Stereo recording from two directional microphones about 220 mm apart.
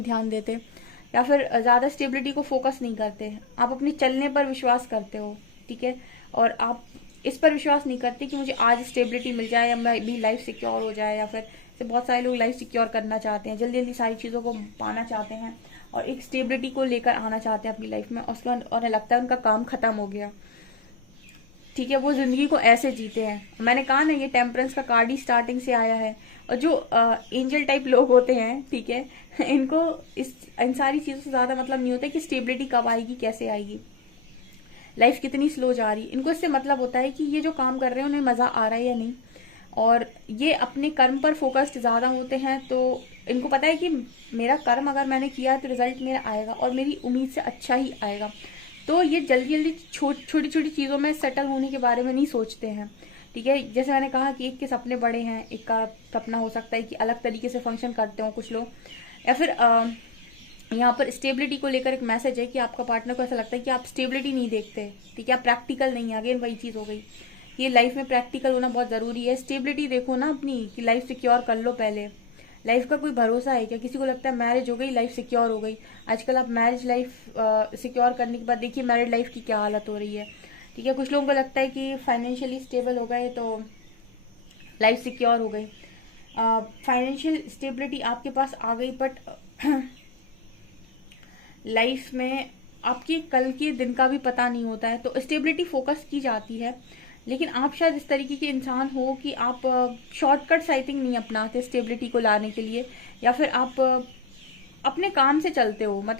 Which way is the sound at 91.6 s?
40° left (ahead or behind).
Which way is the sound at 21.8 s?
40° left (ahead or behind).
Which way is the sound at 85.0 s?
40° left (ahead or behind).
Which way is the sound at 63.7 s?
40° left (ahead or behind).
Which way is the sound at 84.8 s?
40° left (ahead or behind).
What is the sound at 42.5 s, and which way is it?
A woman's voice, 40° left (ahead or behind).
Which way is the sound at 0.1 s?
40° left (ahead or behind).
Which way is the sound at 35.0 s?
40° left (ahead or behind).